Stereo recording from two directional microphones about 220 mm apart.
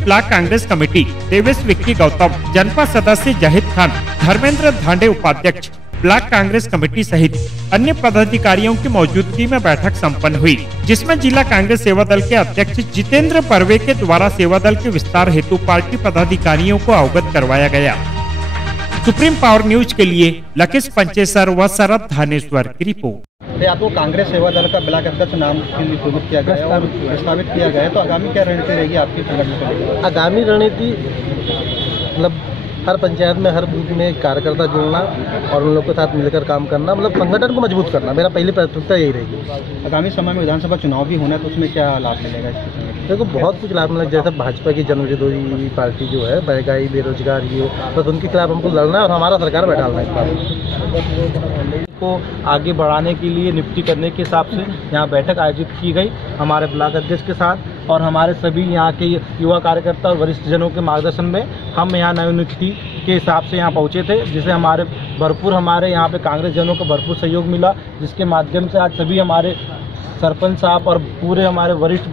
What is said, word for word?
Block Congress committee Devesh Vicky Gautam, जनपद सदस्य जाहिद खान, धर्मेंद्र धांडे उपाध्यक्ष, ब्लॉक कांग्रेस कमेटी सहित अन्य पदाधिकारियों की मौजूदगी में बैठक संपन्न हुई, जिसमें जिला कांग्रेस सेवा दल के अध्यक्ष जितेंद्र परवे के द्वारा सेवा दल के विस्तार हेतु पार्टी पदाधिकारियों को अवगत करवाया गया। सुप्रीम पावर न्यूज के लिए लकेश पंचेसर व शरद धानेश्वर की रिपोर्ट। आपको कांग्रेस सेवा दल का ब्लॉक अध्यक्ष नाम के लिए प्रस्तुत किया गया और प्रस्तावित किया गया है, तो आगामी क्या रणनीति रहेगी आपकी संगठन? आगामी रणनीति मतलब हर पंचायत में हर बूथ में कार्यकर्ता जोड़ना और उन लोगों के साथ मिलकर काम करना, मतलब संगठन को मजबूत करना, मेरा पहली प्राथमिकता यही रहेगी। आगामी समय में विधानसभा चुनाव भी होना है, तो उसमें क्या लाभ मिलेगा? देखो बहुत कुछ लाभ मिलेगा, जैसे भाजपा की जनविरोधी पार्टी जो है, महंगाई बेरोजगारी हो, तो उनके खिलाफ हमको लड़ना है और हमारा सरकार बैठाना है। को आगे बढ़ाने के लिए नियुक्ति करने के हिसाब से यहाँ बैठक आयोजित की गई हमारे ब्लॉक अध्यक्ष के साथ और हमारे सभी यहाँ के युवा कार्यकर्ता और वरिष्ठ जनों के मार्गदर्शन में हम यहाँ नवनियुक्ति के हिसाब से यहाँ पहुँचे थे, जिसे हमारे भरपूर हमारे यहाँ पे कांग्रेस जनों का भरपूर सहयोग मिला, जिसके माध्यम से आज सभी हमारे सरपंच साहब और पूरे हमारे वरिष्ठ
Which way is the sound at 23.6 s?
40° left (ahead or behind).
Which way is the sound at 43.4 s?
5° right (ahead or behind).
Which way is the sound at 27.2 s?
35° left (ahead or behind).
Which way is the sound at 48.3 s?
5° right (ahead or behind).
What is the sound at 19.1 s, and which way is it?
A man's voice, centre (ahead or behind).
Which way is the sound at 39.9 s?
35° left (ahead or behind).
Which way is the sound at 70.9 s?
20° right (ahead or behind).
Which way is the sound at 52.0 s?
10° right (ahead or behind).